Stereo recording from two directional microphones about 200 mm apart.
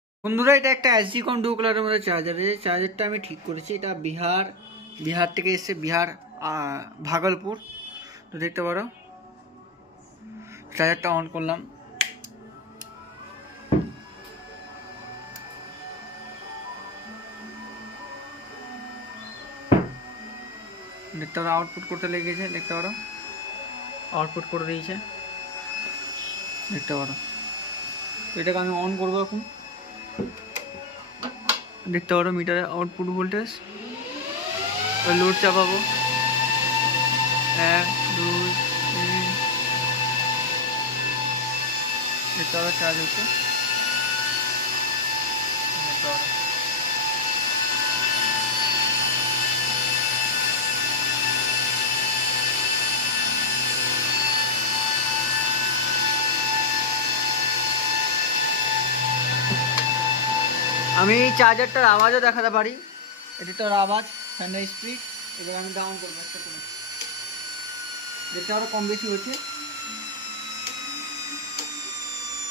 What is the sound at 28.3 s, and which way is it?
Speech, 20° right (ahead or behind).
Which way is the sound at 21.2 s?
15° right (ahead or behind).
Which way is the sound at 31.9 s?
10° right (ahead or behind).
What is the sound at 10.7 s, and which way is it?
Speech, 15° right (ahead or behind).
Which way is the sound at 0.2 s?
15° right (ahead or behind).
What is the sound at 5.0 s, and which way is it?
Speech, 20° right (ahead or behind).